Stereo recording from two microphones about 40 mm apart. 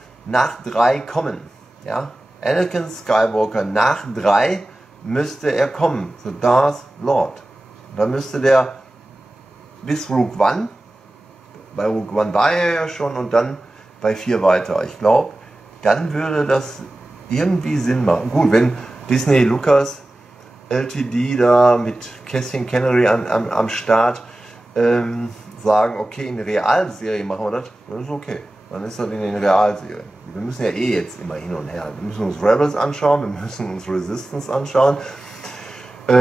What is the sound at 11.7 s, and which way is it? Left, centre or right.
Speech, centre.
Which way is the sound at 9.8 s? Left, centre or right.
Centre.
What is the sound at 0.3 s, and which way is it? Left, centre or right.
Speech, centre.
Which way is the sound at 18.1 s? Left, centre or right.
Centre.